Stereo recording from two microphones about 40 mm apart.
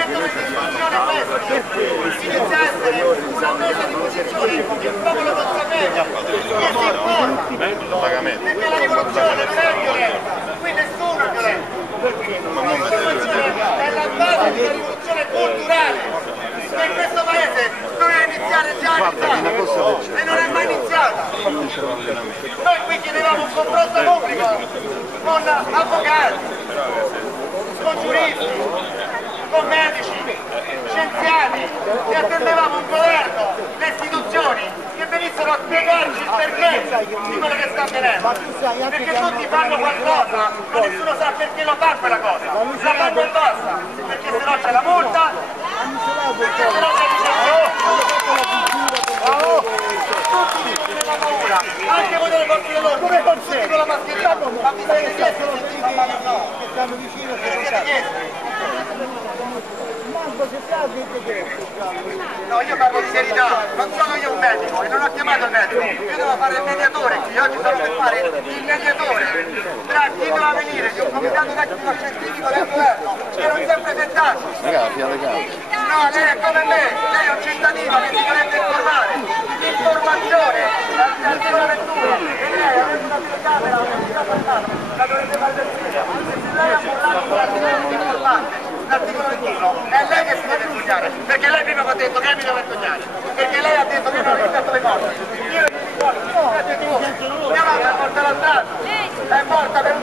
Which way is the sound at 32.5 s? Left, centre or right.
Centre.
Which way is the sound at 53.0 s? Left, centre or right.
Centre.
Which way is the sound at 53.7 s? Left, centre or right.
Centre.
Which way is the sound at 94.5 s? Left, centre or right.
Centre.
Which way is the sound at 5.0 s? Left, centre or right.
Centre.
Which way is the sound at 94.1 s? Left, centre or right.
Right.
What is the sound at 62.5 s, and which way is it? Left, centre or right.
Speech, centre.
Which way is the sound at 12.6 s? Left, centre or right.
Centre.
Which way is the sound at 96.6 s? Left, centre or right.
Right.